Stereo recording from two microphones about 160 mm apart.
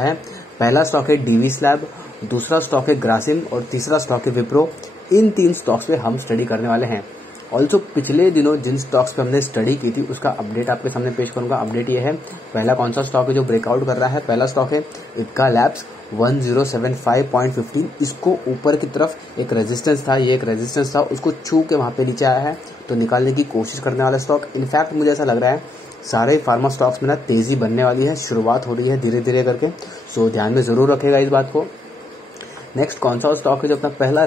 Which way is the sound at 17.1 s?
20° left (ahead or behind).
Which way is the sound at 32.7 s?
15° left (ahead or behind).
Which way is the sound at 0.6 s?
20° left (ahead or behind).